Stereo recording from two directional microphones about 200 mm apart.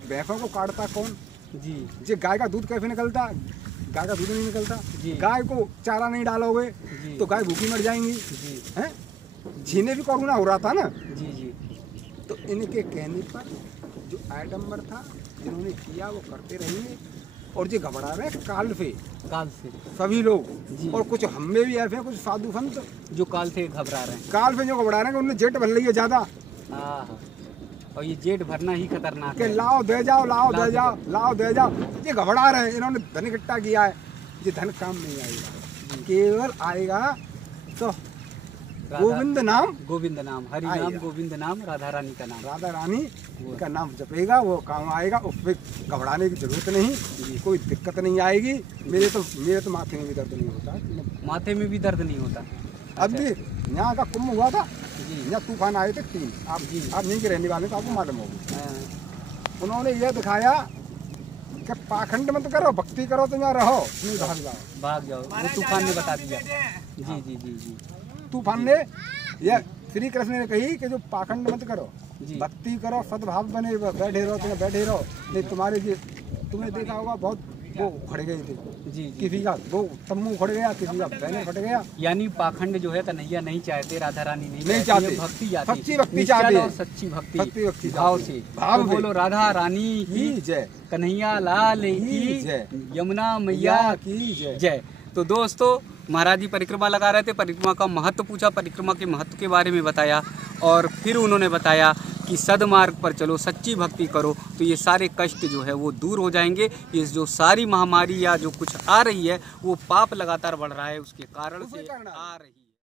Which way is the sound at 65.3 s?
20° right (ahead or behind).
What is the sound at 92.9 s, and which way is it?
Speech, centre (ahead or behind).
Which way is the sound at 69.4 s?
10° right (ahead or behind).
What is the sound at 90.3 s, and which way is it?
Speech, 10° right (ahead or behind).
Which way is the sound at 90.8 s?
Centre (ahead or behind).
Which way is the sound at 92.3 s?
10° right (ahead or behind).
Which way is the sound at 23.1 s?
Centre (ahead or behind).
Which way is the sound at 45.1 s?
10° right (ahead or behind).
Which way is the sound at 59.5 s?
5° right (ahead or behind).